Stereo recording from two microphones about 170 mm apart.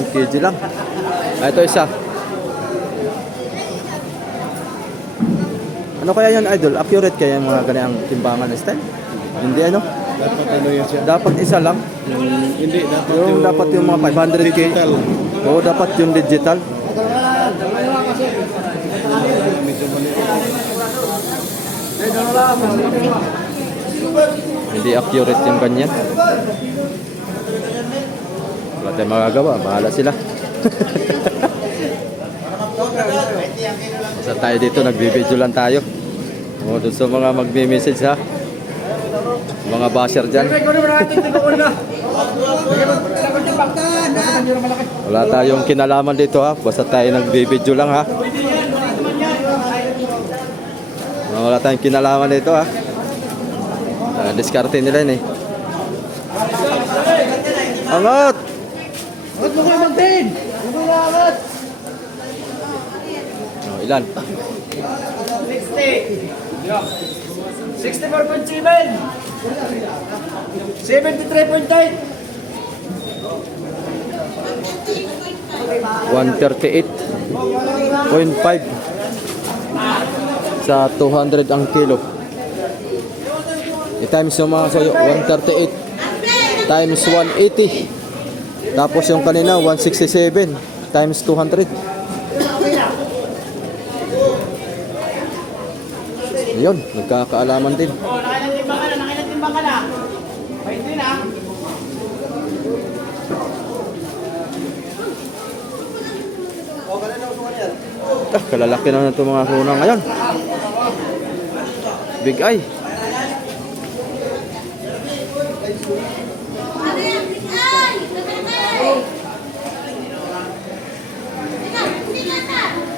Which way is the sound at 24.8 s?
Centre (ahead or behind).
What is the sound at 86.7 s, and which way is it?
Speech, 25° left (ahead or behind).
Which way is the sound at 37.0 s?
5° left (ahead or behind).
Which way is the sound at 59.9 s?
60° left (ahead or behind).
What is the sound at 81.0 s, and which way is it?
Speech, 30° left (ahead or behind).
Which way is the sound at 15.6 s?
15° right (ahead or behind).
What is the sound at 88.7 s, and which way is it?
Speech, 20° left (ahead or behind).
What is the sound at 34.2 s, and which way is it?
Speech, centre (ahead or behind).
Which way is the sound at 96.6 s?
25° left (ahead or behind).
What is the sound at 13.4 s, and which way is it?
Speech, 15° right (ahead or behind).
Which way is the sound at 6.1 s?
15° right (ahead or behind).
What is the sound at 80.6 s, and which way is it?
Speech, 10° left (ahead or behind).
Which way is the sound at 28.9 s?
5° left (ahead or behind).